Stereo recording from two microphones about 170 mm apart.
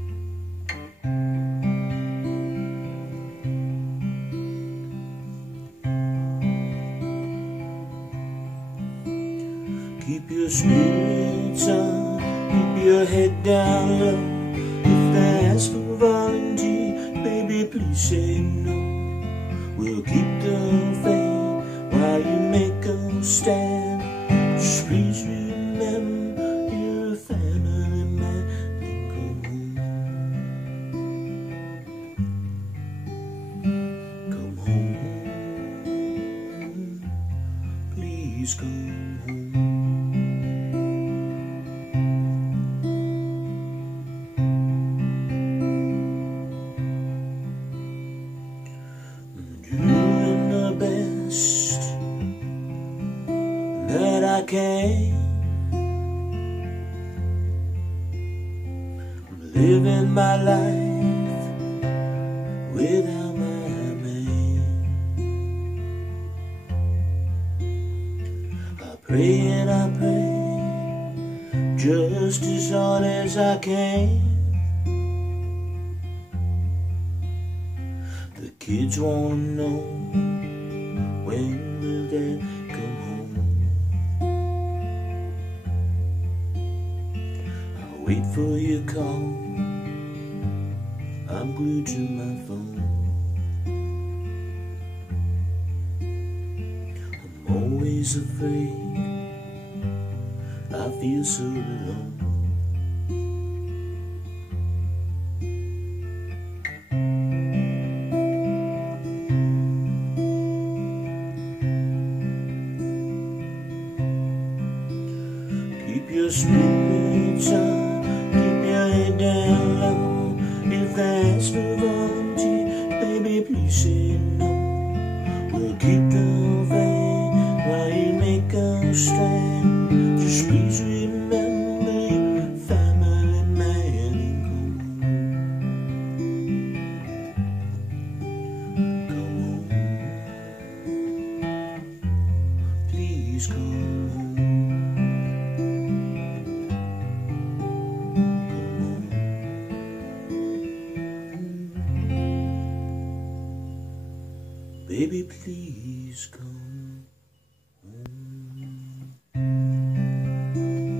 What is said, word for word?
Keep your spirits up, keep your head down low. If they ask for volunteer, baby, please say no. We'll keep the faith while you make a stand. Just please remember you're a family man. Then come home. Come home. Please come home. That I can, I'm living my life without my man. I pray and I pray just as hard as I can. The kids wanna know, when will Dad come home? I'll wait for your call, I'm glued to my phone. I'm always afraid, I feel so alone. Keep your spirits up, keep your head down low. If they ask for volunteer, baby, please say no. We'll keep the faith while you make a stand. Just please remember you're a family man and come home. Come home. Please come home. Baby, please come.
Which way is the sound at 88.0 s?
Centre (ahead or behind).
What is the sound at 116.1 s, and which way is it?
Music, centre (ahead or behind).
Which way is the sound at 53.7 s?
Centre (ahead or behind).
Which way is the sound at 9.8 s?
Centre (ahead or behind).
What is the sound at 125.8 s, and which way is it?
Music, centre (ahead or behind).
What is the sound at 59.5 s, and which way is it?
Music, centre (ahead or behind).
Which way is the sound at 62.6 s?
Centre (ahead or behind).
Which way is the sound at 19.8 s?
5° left (ahead or behind).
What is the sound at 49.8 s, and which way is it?
Music, 5° left (ahead or behind).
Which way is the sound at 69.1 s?
Centre (ahead or behind).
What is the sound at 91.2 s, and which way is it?
Music, centre (ahead or behind).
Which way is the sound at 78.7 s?
Centre (ahead or behind).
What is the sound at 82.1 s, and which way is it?
Music, centre (ahead or behind).